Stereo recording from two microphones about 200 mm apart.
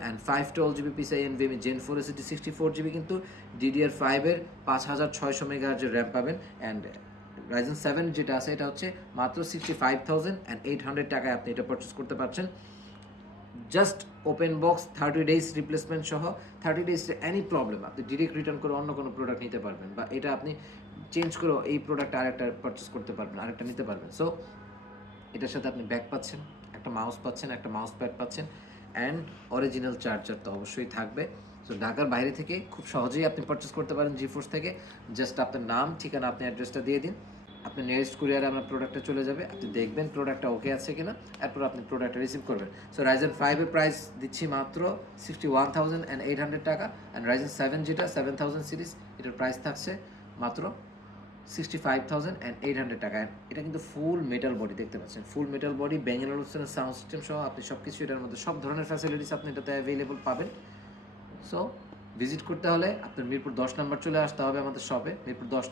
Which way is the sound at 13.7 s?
10° right (ahead or behind).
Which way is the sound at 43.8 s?
15° right (ahead or behind).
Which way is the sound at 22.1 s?
15° right (ahead or behind).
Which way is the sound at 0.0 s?
15° right (ahead or behind).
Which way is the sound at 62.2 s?
15° right (ahead or behind).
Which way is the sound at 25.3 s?
15° right (ahead or behind).